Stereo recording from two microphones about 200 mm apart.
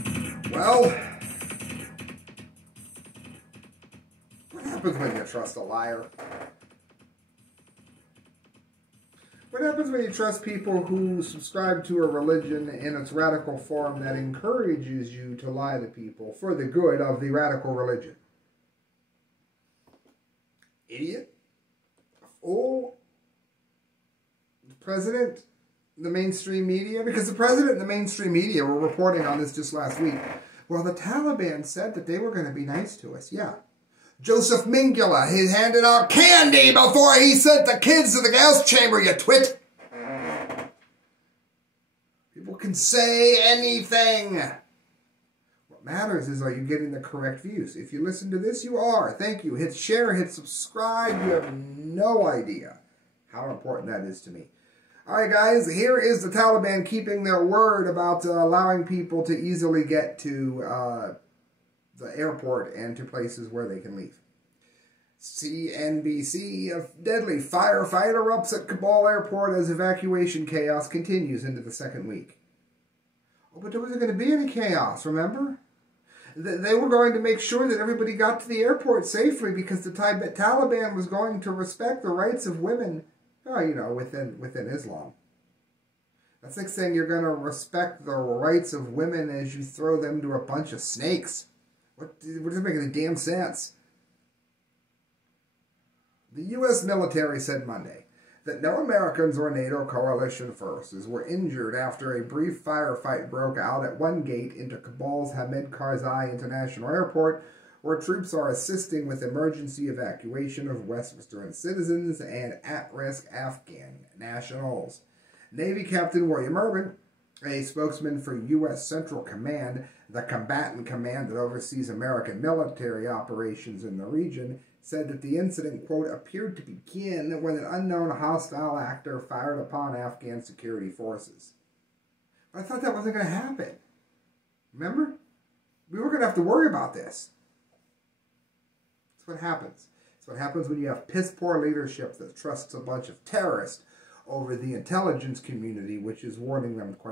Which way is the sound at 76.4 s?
10° right (ahead or behind).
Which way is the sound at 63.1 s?
15° right (ahead or behind).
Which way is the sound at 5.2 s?
10° right (ahead or behind).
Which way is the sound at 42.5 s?
15° right (ahead or behind).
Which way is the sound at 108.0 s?
15° right (ahead or behind).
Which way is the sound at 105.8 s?
10° right (ahead or behind).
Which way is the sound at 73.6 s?
10° right (ahead or behind).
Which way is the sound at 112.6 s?
10° right (ahead or behind).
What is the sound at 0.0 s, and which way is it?
Music, 30° left (ahead or behind).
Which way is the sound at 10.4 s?
10° right (ahead or behind).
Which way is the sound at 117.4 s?
15° right (ahead or behind).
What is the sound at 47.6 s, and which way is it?
Speech, 10° right (ahead or behind).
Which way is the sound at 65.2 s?
15° right (ahead or behind).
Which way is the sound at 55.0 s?
15° right (ahead or behind).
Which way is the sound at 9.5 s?
10° right (ahead or behind).